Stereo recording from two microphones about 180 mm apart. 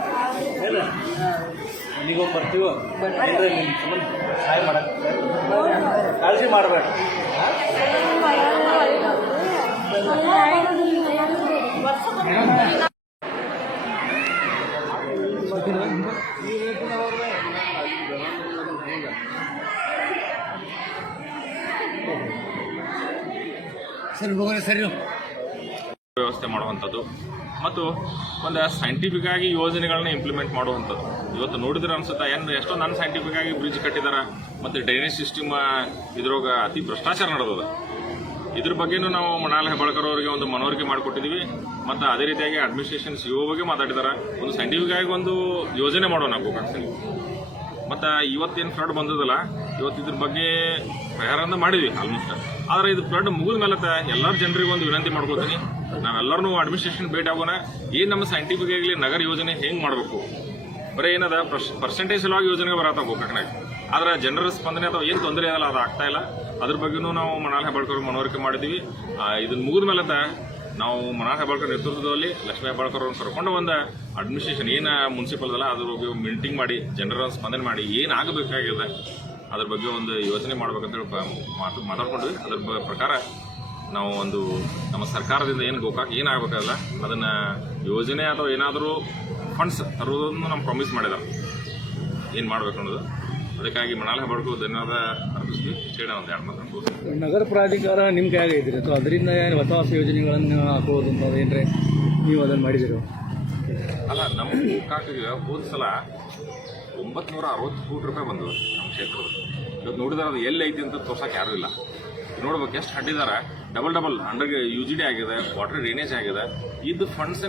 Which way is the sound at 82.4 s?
Centre (ahead or behind).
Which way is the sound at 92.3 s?
Centre (ahead or behind).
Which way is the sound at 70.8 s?
Centre (ahead or behind).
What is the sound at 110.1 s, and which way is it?
A man's voice, centre (ahead or behind).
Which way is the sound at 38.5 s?
Centre (ahead or behind).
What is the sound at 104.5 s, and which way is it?
A man's voice, 75° left (ahead or behind).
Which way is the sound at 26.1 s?
Centre (ahead or behind).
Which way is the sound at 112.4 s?
5° right (ahead or behind).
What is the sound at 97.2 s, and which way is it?
A man's voice, 70° left (ahead or behind).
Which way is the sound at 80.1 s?
Centre (ahead or behind).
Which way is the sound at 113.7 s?
Centre (ahead or behind).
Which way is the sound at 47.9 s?
5° left (ahead or behind).